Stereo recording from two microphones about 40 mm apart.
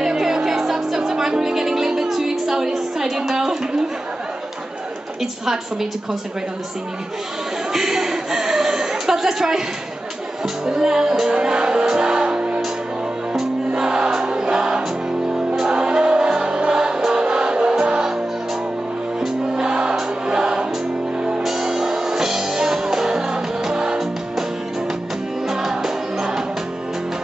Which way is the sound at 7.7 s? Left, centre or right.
Centre.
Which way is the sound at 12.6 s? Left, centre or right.
Centre.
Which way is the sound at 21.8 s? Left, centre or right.
Centre.